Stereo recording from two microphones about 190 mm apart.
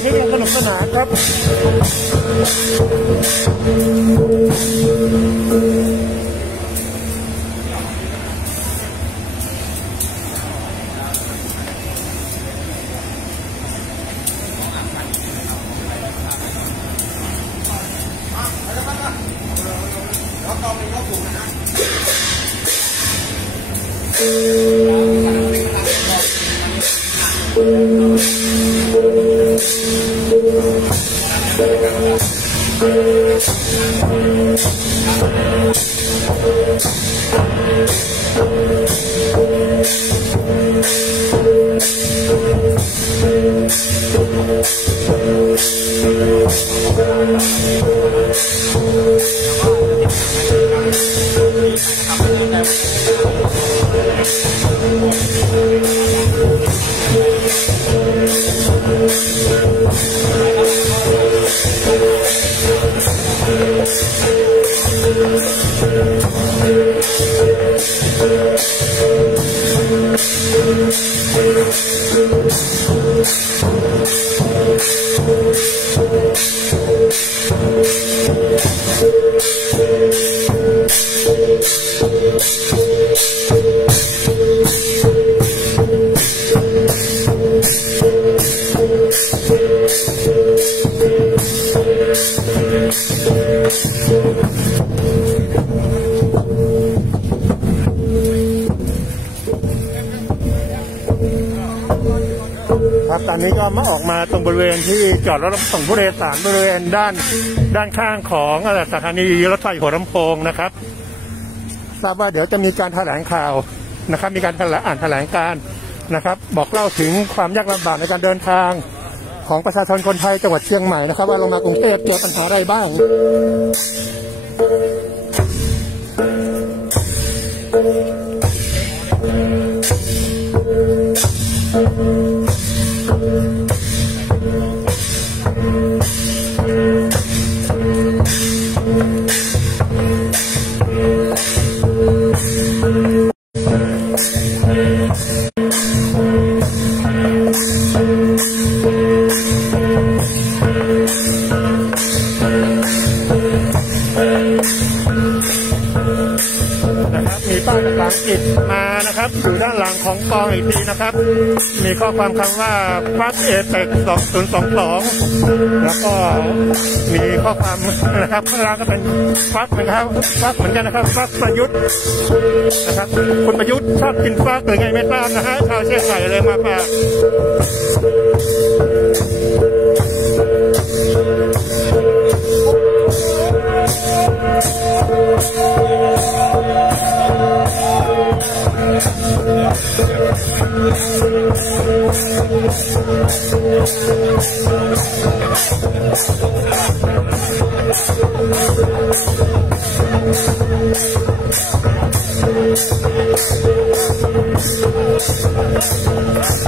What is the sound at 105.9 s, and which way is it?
Speech, 15° right (ahead or behind).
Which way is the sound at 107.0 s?
Centre (ahead or behind).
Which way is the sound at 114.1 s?
Centre (ahead or behind).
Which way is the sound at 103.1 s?
20° right (ahead or behind).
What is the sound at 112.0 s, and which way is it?
Speech, 20° left (ahead or behind).